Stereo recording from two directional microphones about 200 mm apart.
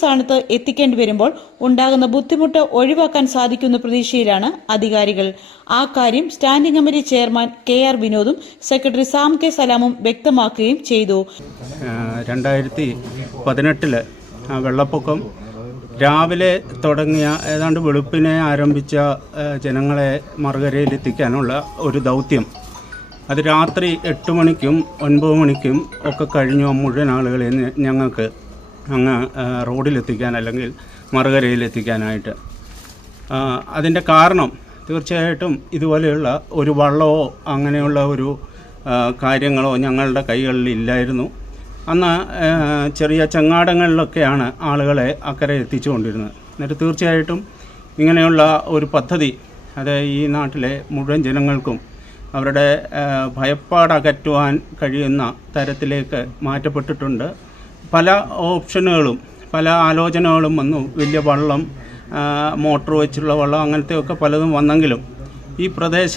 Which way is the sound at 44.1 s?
5° left (ahead or behind).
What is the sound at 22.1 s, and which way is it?
Speech, centre (ahead or behind).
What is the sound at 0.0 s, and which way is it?
A woman's voice, 25° left (ahead or behind).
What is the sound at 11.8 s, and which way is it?
Speech, centre (ahead or behind).